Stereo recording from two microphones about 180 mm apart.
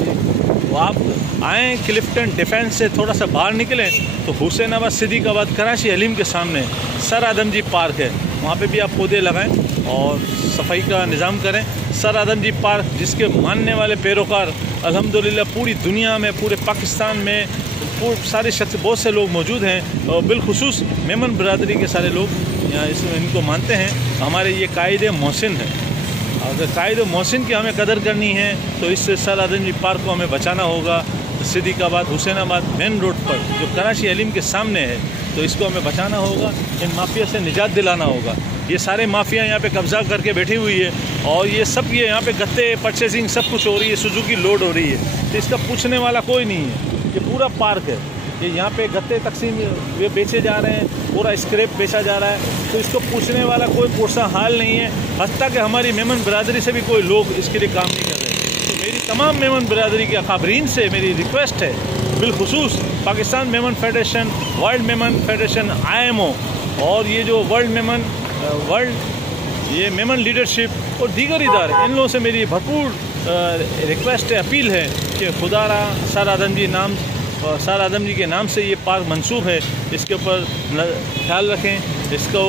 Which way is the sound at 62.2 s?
10° right (ahead or behind).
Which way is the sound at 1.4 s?
5° right (ahead or behind).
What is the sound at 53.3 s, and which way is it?
Speech, 15° right (ahead or behind).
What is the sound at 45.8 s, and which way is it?
Speech, 5° right (ahead or behind).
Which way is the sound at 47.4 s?
15° right (ahead or behind).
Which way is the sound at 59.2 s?
10° right (ahead or behind).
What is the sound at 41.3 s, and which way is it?
Speech, centre (ahead or behind).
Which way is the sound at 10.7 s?
5° right (ahead or behind).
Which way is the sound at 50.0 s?
10° right (ahead or behind).